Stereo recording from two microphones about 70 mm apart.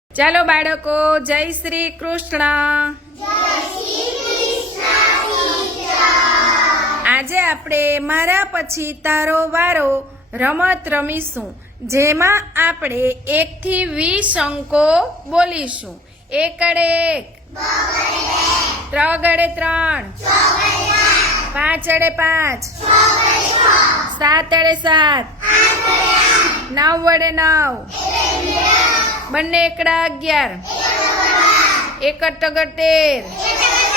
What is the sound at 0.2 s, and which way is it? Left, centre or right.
A woman's voice, centre.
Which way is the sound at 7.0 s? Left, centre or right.
Right.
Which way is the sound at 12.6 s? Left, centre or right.
Right.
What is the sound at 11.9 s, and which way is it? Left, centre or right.
Speech, right.